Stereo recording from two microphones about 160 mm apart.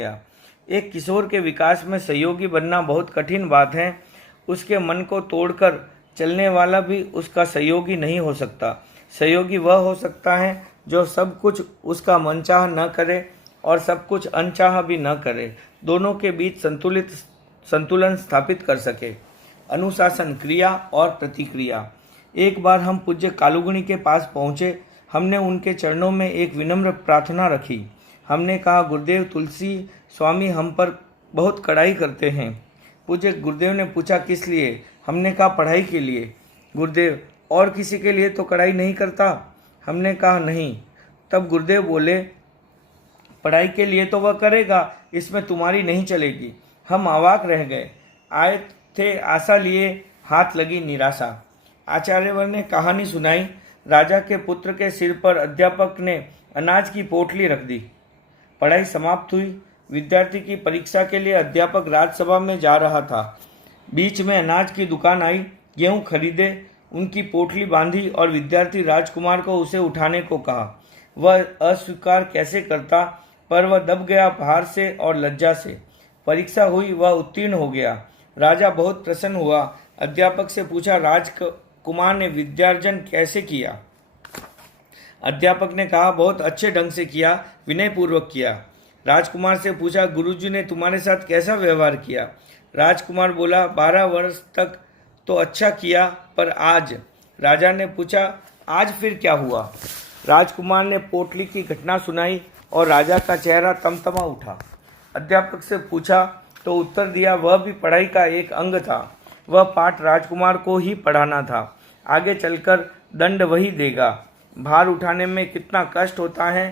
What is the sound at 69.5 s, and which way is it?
Speech, 55° left (ahead or behind).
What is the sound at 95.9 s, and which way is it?
Speech, 50° left (ahead or behind).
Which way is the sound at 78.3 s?
30° left (ahead or behind).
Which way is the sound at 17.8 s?
40° left (ahead or behind).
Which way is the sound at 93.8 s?
45° left (ahead or behind).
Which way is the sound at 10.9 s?
20° left (ahead or behind).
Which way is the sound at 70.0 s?
40° left (ahead or behind).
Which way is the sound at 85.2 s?
30° left (ahead or behind).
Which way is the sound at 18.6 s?
20° left (ahead or behind).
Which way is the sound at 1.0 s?
40° left (ahead or behind).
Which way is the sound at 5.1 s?
40° left (ahead or behind).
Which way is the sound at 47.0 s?
30° left (ahead or behind).